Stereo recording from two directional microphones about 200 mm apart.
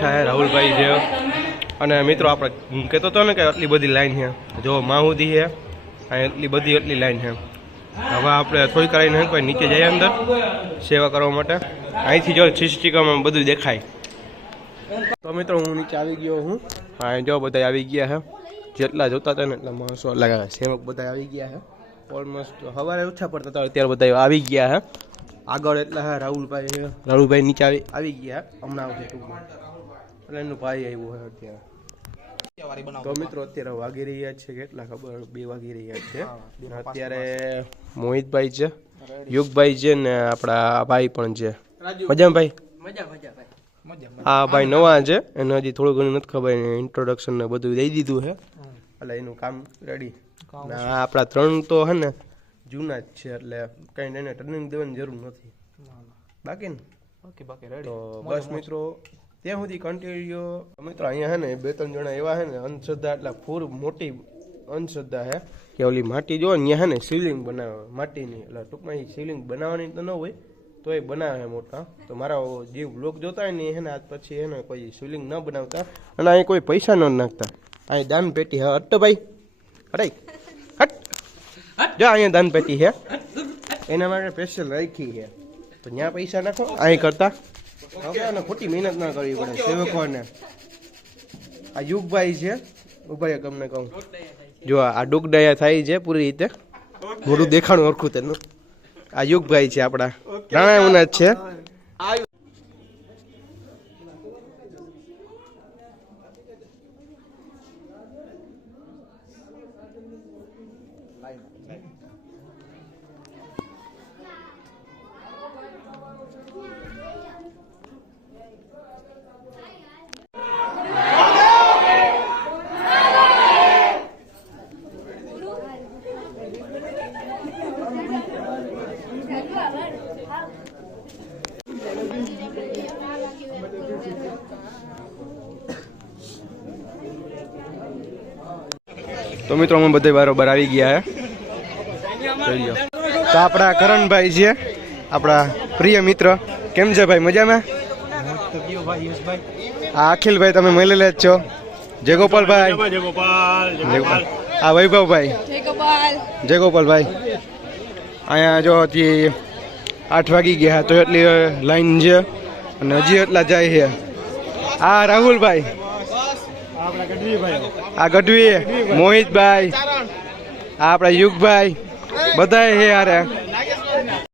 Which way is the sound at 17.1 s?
5° right (ahead or behind).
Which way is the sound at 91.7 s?
15° right (ahead or behind).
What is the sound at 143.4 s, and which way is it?
A man's voice, 15° right (ahead or behind).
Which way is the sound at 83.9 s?
5° right (ahead or behind).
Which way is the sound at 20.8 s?
15° right (ahead or behind).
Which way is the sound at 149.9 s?
20° right (ahead or behind).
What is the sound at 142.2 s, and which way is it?
Chatter, 60° right (ahead or behind).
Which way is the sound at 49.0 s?
15° right (ahead or behind).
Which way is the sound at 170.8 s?
5° right (ahead or behind).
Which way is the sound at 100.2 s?
15° right (ahead or behind).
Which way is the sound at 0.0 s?
Centre (ahead or behind).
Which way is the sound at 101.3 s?
Centre (ahead or behind).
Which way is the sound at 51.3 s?
Centre (ahead or behind).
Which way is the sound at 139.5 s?
5° right (ahead or behind).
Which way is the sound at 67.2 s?
10° right (ahead or behind).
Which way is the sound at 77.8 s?
30° right (ahead or behind).